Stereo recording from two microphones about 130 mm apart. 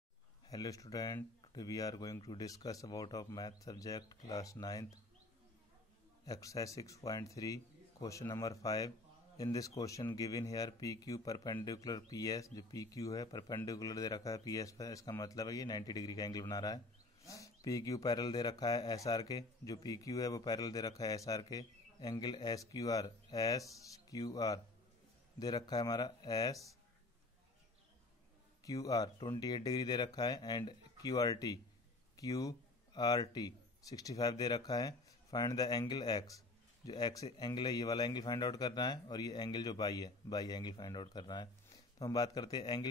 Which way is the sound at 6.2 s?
25° left (ahead or behind).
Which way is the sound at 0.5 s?
25° left (ahead or behind).